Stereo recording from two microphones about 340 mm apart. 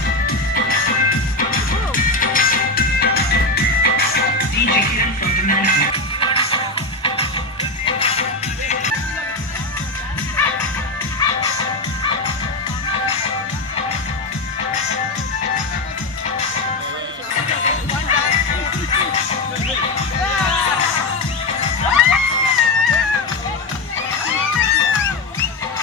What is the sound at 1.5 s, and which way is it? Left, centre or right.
Music, left.